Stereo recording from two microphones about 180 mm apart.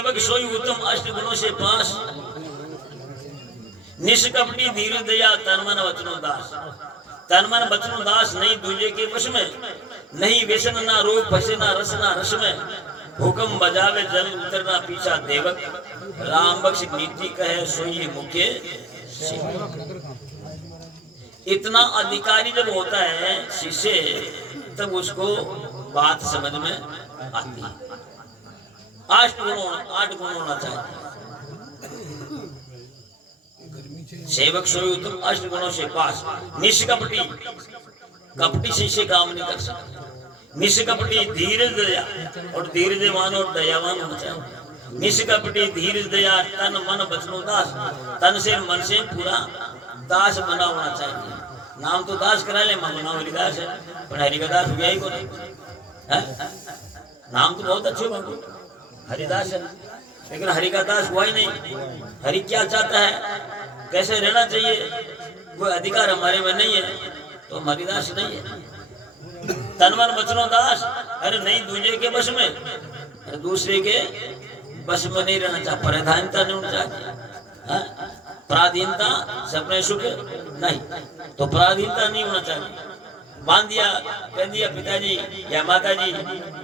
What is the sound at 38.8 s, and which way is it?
A man's voice, 35° left (ahead or behind).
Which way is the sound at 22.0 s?
35° left (ahead or behind).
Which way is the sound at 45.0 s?
35° left (ahead or behind).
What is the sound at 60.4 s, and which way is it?
A man's voice, 10° right (ahead or behind).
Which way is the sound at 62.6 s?
35° left (ahead or behind).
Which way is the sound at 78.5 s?
35° left (ahead or behind).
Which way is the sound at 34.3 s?
35° left (ahead or behind).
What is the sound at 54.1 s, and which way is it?
A man's voice, centre (ahead or behind).